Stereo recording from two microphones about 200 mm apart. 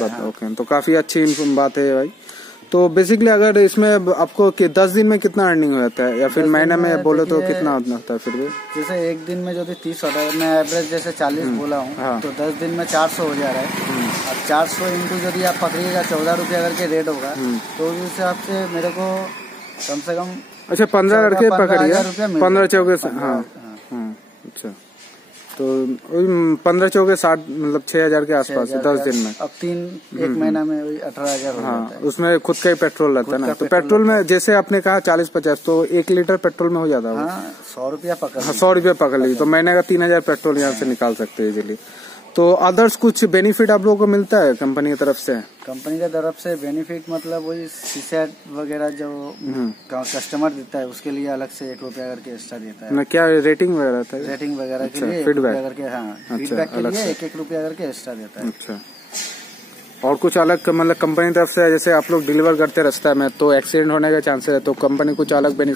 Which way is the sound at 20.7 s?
10° left (ahead or behind).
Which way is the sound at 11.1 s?
Centre (ahead or behind).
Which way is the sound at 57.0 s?
Centre (ahead or behind).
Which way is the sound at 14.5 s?
Centre (ahead or behind).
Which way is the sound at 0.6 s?
15° left (ahead or behind).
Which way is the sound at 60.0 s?
10° left (ahead or behind).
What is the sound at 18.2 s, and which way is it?
Speech, centre (ahead or behind).